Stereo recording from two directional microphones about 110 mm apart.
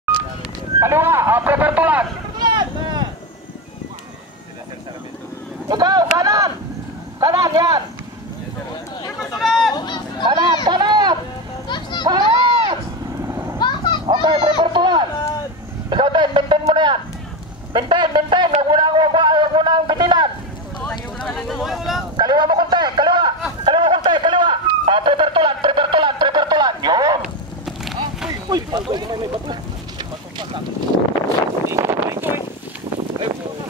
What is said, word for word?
Kedua, oper tulang. Ikaw, kanan. Kanan yan. Kanan, kanan. Kanan. Oke, oper tulang. Ikaw din, maintain mo na yan. Maintain, maintain. Huwag mo nang, huwag mo nang bitinan. Kaliwa mo konti, kaliwa. Kaliwa konti, kaliwa. Ah, prepare tulan, prepare tulan, prepare tulan. Yun. Uy, bato, may bato.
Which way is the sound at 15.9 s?
45° right (ahead or behind).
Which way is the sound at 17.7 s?
45° right (ahead or behind).